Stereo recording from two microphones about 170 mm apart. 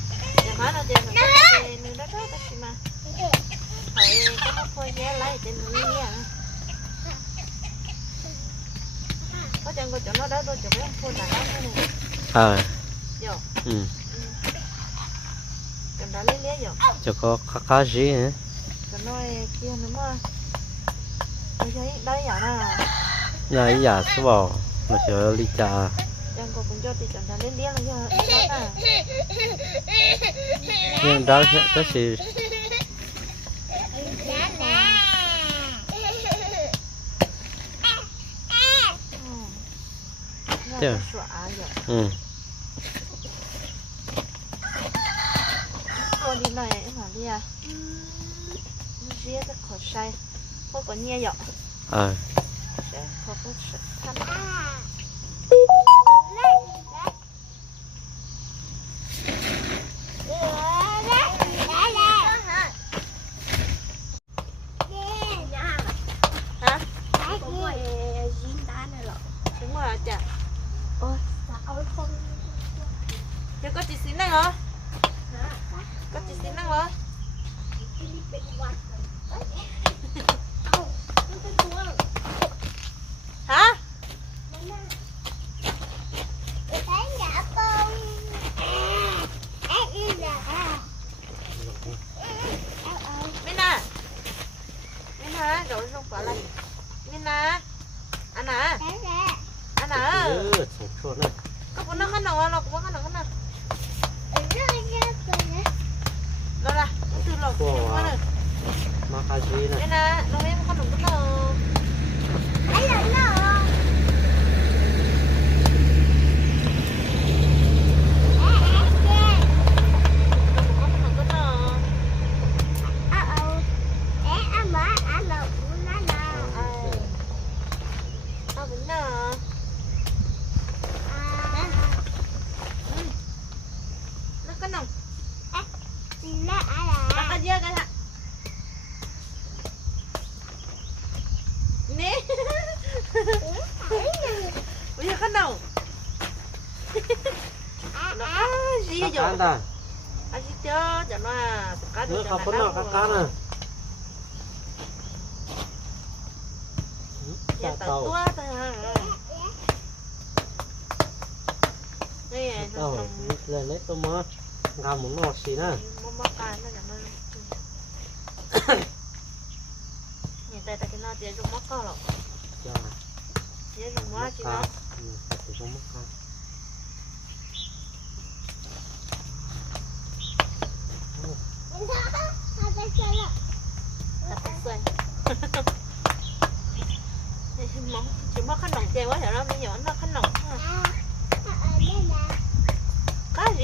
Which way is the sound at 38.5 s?
60° right (ahead or behind).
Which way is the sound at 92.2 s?
45° right (ahead or behind).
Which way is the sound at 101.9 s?
Centre (ahead or behind).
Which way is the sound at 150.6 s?
Centre (ahead or behind).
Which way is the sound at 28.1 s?
90° right.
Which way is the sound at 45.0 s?
50° left (ahead or behind).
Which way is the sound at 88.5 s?
40° right (ahead or behind).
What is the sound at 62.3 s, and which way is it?
Children playing, 70° right (ahead or behind).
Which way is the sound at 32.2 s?
90° right.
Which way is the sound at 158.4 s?
Centre (ahead or behind).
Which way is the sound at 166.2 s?
Centre (ahead or behind).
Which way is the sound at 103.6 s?
5° left (ahead or behind).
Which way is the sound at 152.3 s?
20° right (ahead or behind).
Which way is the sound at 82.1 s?
15° right (ahead or behind).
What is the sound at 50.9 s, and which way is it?
Speech, 10° right (ahead or behind).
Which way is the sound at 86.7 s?
35° right (ahead or behind).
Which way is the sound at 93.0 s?
25° right (ahead or behind).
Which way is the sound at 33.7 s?
70° right (ahead or behind).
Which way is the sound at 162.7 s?
20° right (ahead or behind).